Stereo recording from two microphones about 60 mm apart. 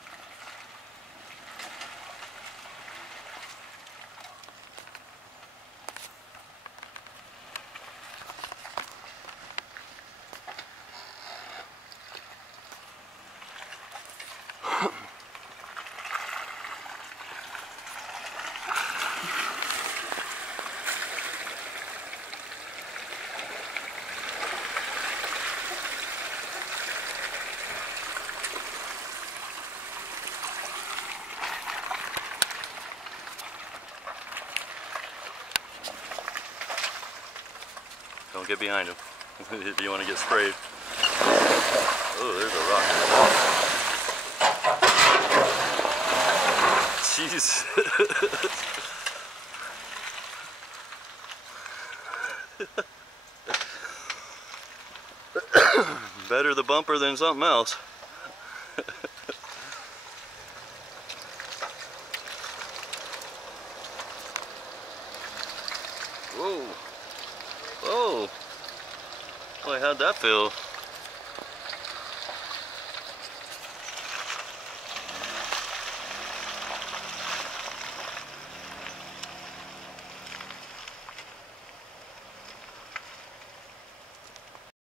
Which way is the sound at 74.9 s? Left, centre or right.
Centre.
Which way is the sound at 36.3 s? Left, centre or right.
Right.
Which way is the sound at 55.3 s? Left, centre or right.
Centre.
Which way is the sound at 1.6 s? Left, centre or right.
Centre.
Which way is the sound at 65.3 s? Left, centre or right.
Centre.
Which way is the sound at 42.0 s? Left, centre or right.
Centre.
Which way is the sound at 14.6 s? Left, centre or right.
Centre.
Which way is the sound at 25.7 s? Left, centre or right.
Right.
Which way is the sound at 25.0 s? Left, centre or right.
Centre.